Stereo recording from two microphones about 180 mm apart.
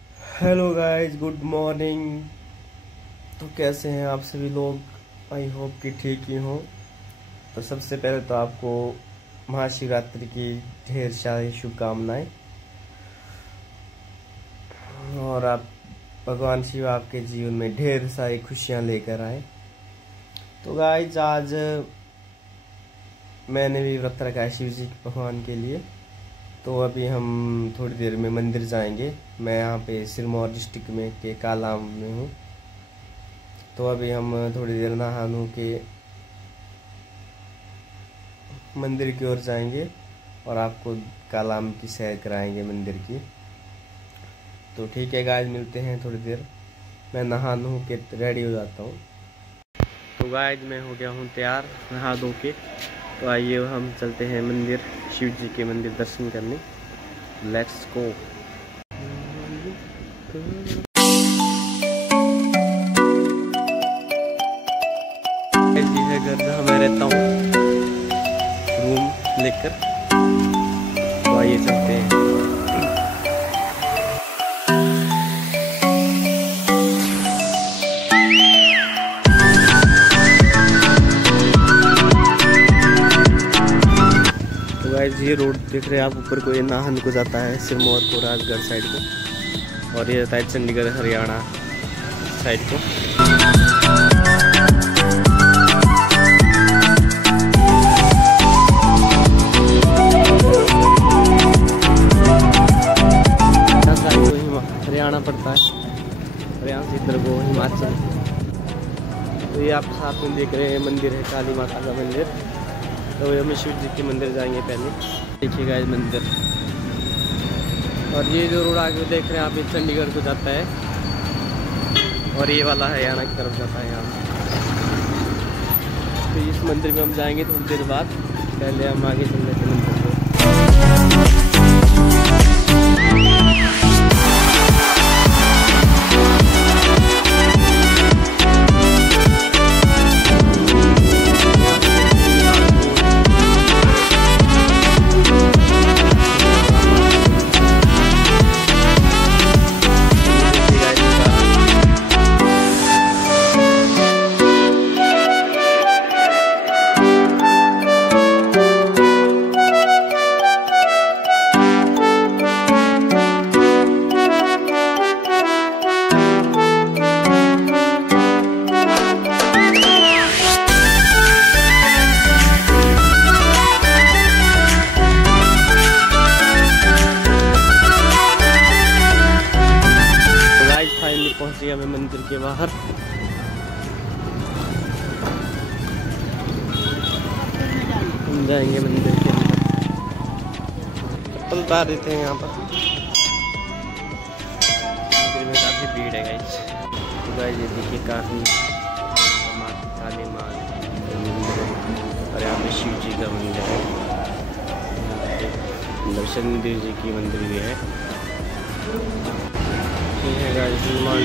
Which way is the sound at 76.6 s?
Centre (ahead or behind).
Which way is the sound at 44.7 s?
15° left (ahead or behind).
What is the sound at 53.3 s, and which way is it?
Speech, 10° left (ahead or behind).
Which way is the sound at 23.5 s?
15° left (ahead or behind).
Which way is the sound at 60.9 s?
Centre (ahead or behind).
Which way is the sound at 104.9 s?
25° left (ahead or behind).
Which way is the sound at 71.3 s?
Centre (ahead or behind).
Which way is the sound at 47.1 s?
15° left (ahead or behind).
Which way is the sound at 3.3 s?
20° left (ahead or behind).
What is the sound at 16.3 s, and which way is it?
Speech, 10° left (ahead or behind).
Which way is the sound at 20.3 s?
20° left (ahead or behind).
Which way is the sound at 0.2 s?
15° left (ahead or behind).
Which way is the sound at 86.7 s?
15° left (ahead or behind).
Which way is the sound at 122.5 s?
15° left (ahead or behind).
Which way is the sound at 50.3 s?
15° left (ahead or behind).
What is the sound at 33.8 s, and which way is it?
Speech, 20° left (ahead or behind).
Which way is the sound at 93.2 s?
Centre (ahead or behind).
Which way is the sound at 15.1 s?
10° left (ahead or behind).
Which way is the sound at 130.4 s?
Centre (ahead or behind).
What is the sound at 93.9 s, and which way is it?
Music, centre (ahead or behind).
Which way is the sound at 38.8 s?
15° left (ahead or behind).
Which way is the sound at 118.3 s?
15° left (ahead or behind).